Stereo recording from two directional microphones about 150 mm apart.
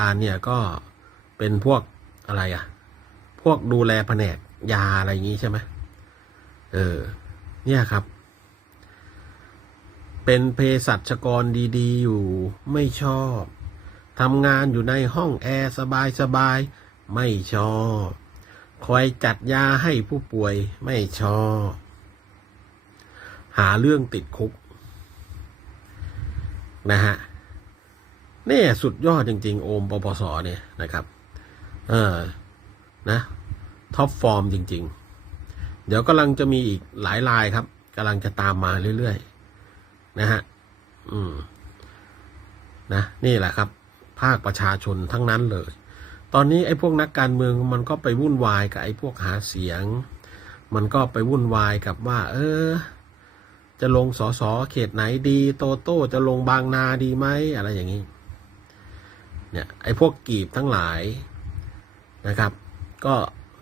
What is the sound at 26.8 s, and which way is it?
Speech, 5° left (ahead or behind).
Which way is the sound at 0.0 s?
5° left (ahead or behind).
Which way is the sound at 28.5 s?
5° left (ahead or behind).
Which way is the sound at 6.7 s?
5° left (ahead or behind).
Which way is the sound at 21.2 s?
Centre (ahead or behind).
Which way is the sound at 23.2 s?
5° left (ahead or behind).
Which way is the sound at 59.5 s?
5° left (ahead or behind).